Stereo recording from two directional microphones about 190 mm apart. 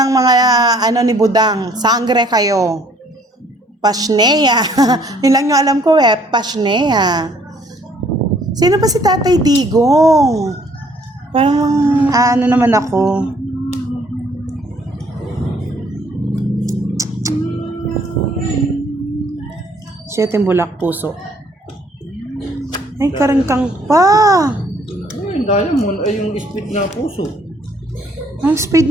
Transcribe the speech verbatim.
Ang mga ano ni Budang, sangre kayo. Pashnea. Yun lang yung alam ko eh, Pashnea. Sino pa si Tatay Digong? Parang ah, ano naman ako. Siya timbulak puso. Ay, karangkang pa. Ay, dahil mo ay yung speed na puso. Ang speed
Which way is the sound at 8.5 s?
20° right (ahead or behind).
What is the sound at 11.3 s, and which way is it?
A woman's voice, 25° right (ahead or behind).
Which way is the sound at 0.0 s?
20° right (ahead or behind).